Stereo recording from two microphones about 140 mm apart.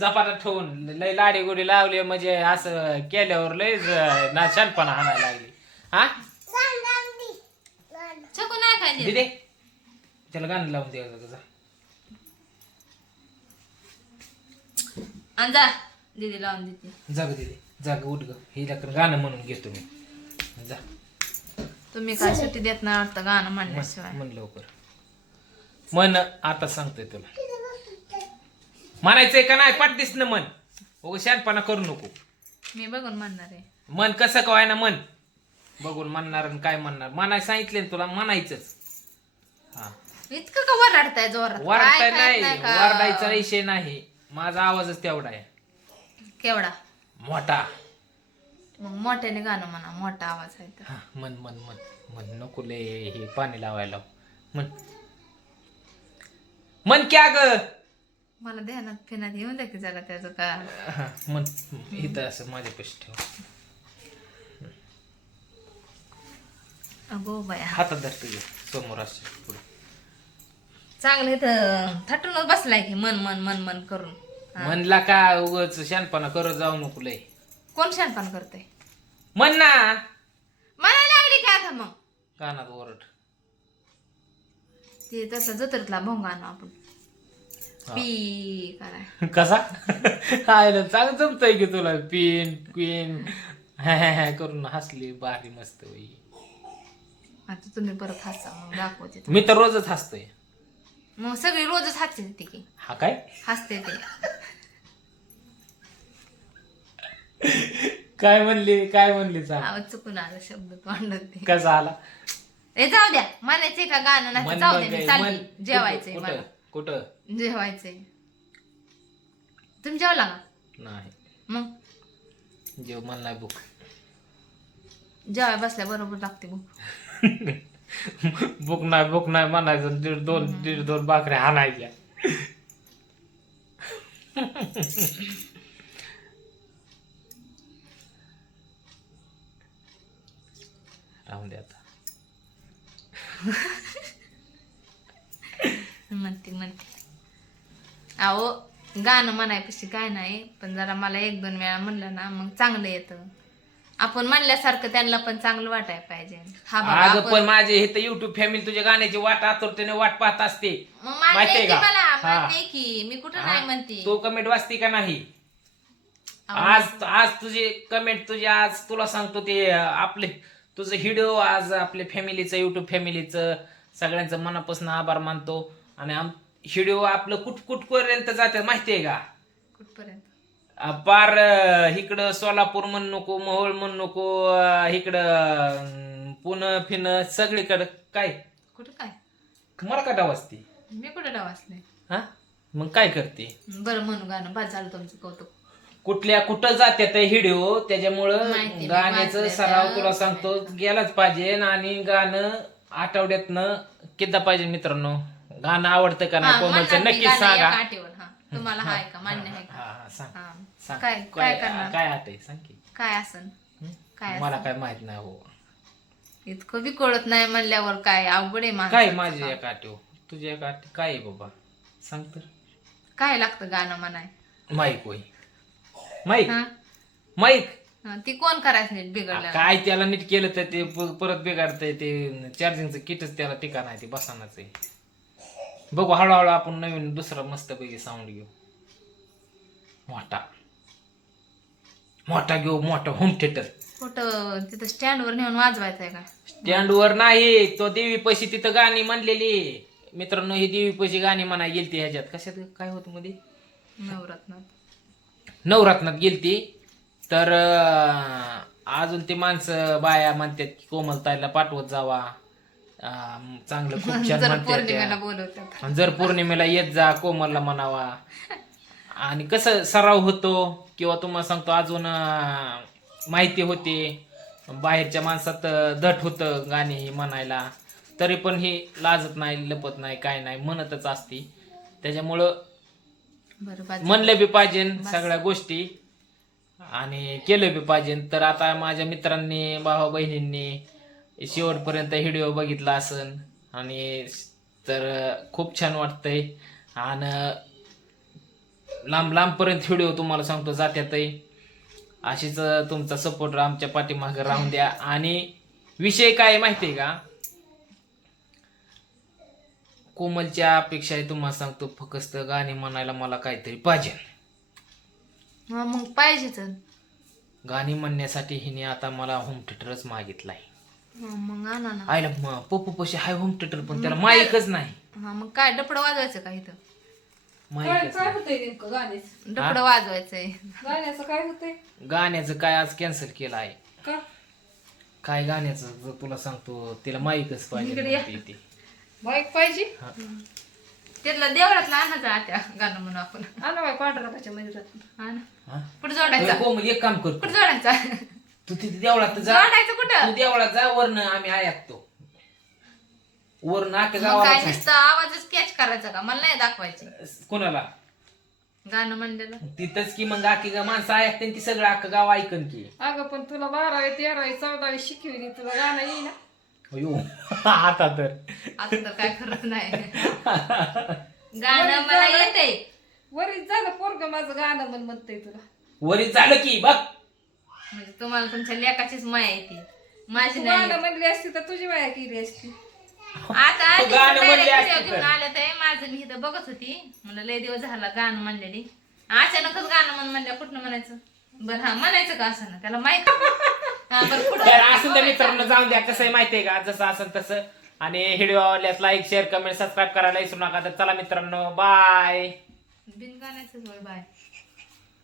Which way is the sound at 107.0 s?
30° right (ahead or behind).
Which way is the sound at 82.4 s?
10° right (ahead or behind).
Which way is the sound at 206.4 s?
25° left (ahead or behind).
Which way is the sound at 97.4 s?
15° left (ahead or behind).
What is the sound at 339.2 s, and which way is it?
A woman's voice, 90° left.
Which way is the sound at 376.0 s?
10° right (ahead or behind).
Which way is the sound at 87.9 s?
20° left (ahead or behind).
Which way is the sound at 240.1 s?
10° right (ahead or behind).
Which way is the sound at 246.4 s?
5° right (ahead or behind).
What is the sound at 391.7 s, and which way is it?
A woman's voice, 15° left (ahead or behind).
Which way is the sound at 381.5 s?
25° left (ahead or behind).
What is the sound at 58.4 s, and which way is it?
A woman's voice, 25° left (ahead or behind).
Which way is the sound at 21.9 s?
25° left (ahead or behind).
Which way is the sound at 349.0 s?
15° right (ahead or behind).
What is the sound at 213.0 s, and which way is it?
A woman's voice, 20° left (ahead or behind).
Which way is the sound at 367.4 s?
15° right (ahead or behind).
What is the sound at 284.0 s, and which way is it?
Speech, 10° right (ahead or behind).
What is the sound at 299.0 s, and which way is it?
Speech, 5° right (ahead or behind).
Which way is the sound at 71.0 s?
30° left (ahead or behind).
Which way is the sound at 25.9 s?
10° right (ahead or behind).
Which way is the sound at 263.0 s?
10° right (ahead or behind).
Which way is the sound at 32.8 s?
25° left (ahead or behind).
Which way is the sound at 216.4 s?
25° left (ahead or behind).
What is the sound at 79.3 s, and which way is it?
Speech, 5° right (ahead or behind).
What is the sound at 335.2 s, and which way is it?
Speech, 15° right (ahead or behind).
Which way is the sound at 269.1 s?
10° right (ahead or behind).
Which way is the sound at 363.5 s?
35° left (ahead or behind).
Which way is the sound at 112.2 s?
20° left (ahead or behind).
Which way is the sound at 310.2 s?
5° right (ahead or behind).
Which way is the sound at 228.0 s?
25° left (ahead or behind).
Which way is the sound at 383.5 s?
10° left (ahead or behind).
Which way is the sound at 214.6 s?
10° right (ahead or behind).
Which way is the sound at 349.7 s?
15° left (ahead or behind).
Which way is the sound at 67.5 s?
15° left (ahead or behind).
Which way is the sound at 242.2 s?
5° right (ahead or behind).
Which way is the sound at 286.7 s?
10° right (ahead or behind).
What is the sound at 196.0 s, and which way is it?
Speech, centre (ahead or behind).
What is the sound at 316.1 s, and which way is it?
A woman's voice, 25° left (ahead or behind).